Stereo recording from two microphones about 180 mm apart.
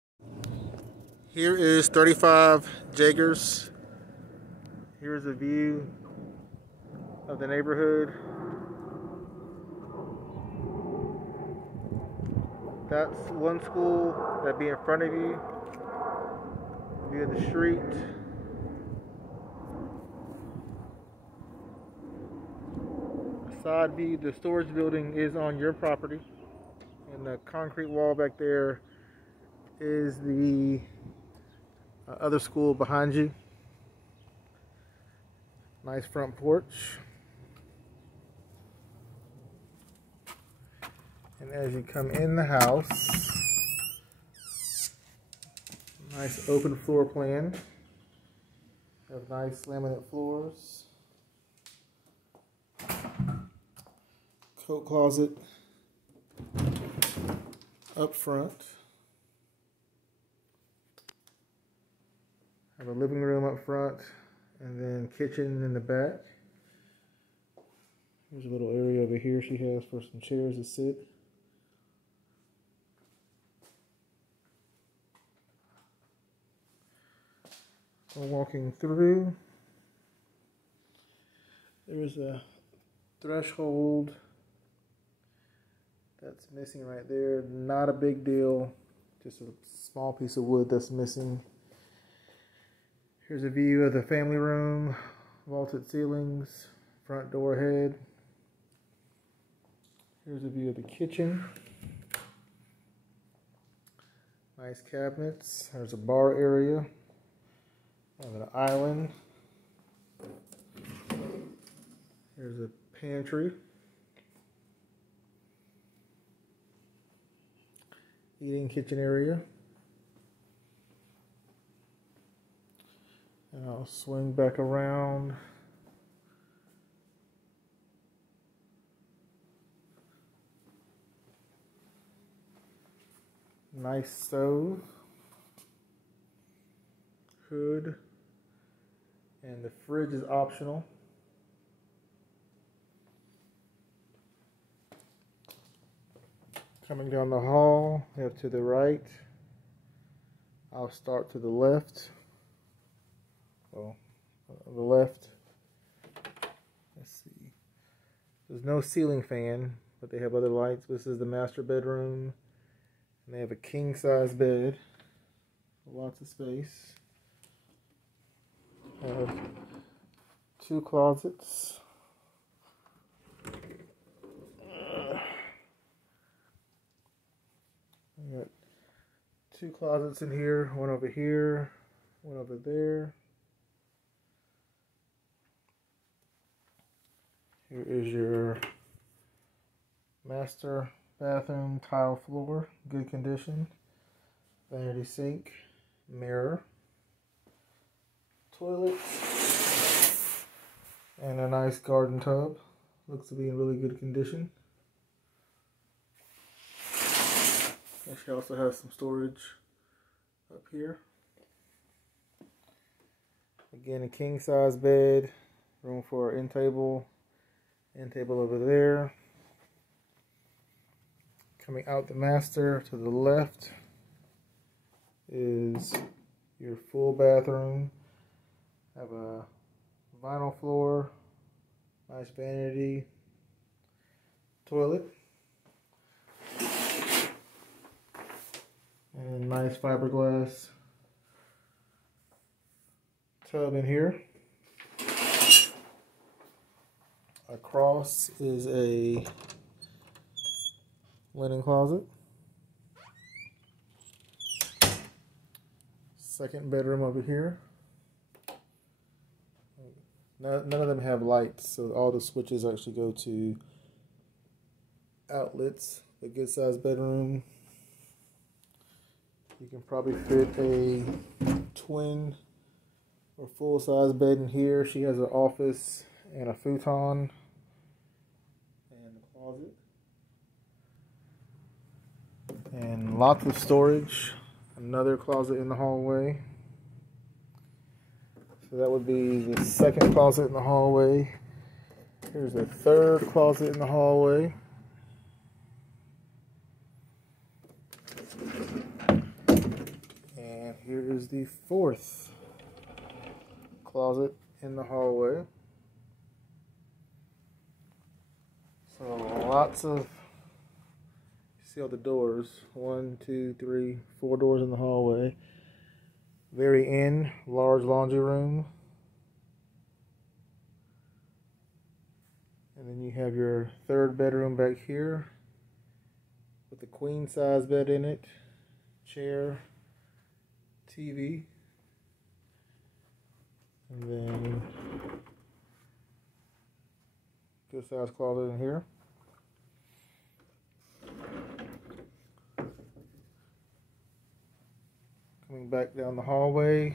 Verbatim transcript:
Here is thirty-five Jaegers. Here's a view of the neighborhood. That's one school that'd be in front of you. View of the street. Side view, the storage building is on your property. And the concrete wall back there is the uh, other school behind you. Nice front porch. And as you come in the house, nice open floor plan. Have nice laminate floors. Coat closet up front. Have a living room up front, and then kitchen in the back. There's a little area over here she has for some chairs to sit. So walking through, there's a threshold that's missing right there. Not a big deal, just a small piece of wood that's missing. Here's a view of the family room, vaulted ceilings, front door head. Here's a view of the kitchen. Nice cabinets. There's a bar area. Have an island. Here's a pantry. Eating kitchen area. And I'll swing back around. Nice stove. Hood. And the fridge is optional. Coming down the hall, we have to the right. I'll start to the left. Well, uh, the left. Let's see. There's no ceiling fan, but they have other lights. This is the master bedroom. And they have a king size bed. Lots of space. Have two closets. Uh, I got two closets in here, one over here, one over there. Here is your master bathroom tile floor, good condition. Vanity sink, mirror, toilet, and a nice garden tub. Looks to be in really good condition. And she also has some storage up here. Again, a king size bed, room for an end table, end table over there. Coming out the master to the left is your full bathroom. Have a vinyl floor, nice vanity toilet, and nice fiberglass tub in here. Across is a linen closet. Second bedroom over here. None of them have lights, so all the switches actually go to outlets. A good sized bedroom. You can probably fit a twin or full size bed in here. She has an office and a futon and a closet. And lots of storage. Another closet in the hallway. So that would be the second closet in the hallway. Here's the third closet in the hallway. And here is the fourth closet in the hallway. So lots of, see all the doors, one, two, three, four doors in the hallway. Very end, large laundry room. And then you have your third bedroom back here with a queen size bed in it, chair, T V. And then good size closet in here. Coming back down the hallway,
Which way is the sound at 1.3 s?
15° right (ahead or behind).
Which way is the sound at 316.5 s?
15° left (ahead or behind).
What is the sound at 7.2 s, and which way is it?
Speech, centre (ahead or behind).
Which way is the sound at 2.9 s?
25° right (ahead or behind).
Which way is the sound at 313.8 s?
15° left (ahead or behind).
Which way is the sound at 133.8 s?
10° left (ahead or behind).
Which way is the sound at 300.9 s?
10° left (ahead or behind).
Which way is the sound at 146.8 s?
25° left (ahead or behind).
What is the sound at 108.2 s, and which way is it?
Speech, 5° left (ahead or behind).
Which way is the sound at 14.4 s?
Centre (ahead or behind).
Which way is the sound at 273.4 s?
40° right (ahead or behind).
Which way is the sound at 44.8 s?
60° right (ahead or behind).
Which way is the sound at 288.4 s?
15° left (ahead or behind).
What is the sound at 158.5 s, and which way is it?
Speech, centre (ahead or behind).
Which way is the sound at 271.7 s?
45° right (ahead or behind).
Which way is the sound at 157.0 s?
15° left (ahead or behind).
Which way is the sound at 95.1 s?
25° left (ahead or behind).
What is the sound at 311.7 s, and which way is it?
Speech, 5° left (ahead or behind).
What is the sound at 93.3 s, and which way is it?
Speech, 10° left (ahead or behind).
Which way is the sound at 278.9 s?
30° right (ahead or behind).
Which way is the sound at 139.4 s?
10° left (ahead or behind).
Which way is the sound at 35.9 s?
10° left (ahead or behind).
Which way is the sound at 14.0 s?
10° left (ahead or behind).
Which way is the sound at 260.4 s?
30° right (ahead or behind).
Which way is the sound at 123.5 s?
25° left (ahead or behind).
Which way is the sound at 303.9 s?
5° left (ahead or behind).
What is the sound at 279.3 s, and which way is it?
Speech, 40° right (ahead or behind).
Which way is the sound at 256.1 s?
25° right (ahead or behind).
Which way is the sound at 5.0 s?
15° left (ahead or behind).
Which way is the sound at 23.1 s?
5° right (ahead or behind).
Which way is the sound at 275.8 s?
15° left (ahead or behind).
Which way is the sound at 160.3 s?
5° left (ahead or behind).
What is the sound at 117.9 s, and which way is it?
Speech, 25° left (ahead or behind).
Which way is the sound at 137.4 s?
5° left (ahead or behind).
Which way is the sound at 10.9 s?
45° left (ahead or behind).